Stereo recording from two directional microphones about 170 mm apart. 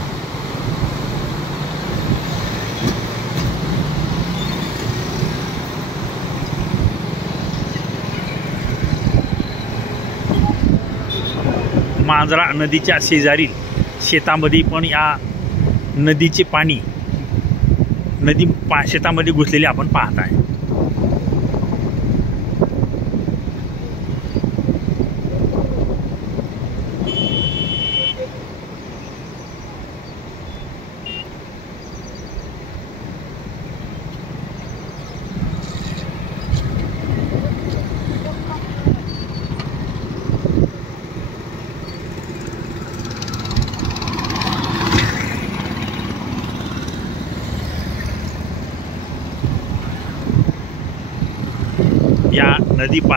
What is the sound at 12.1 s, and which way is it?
Speech, 5° right (ahead or behind).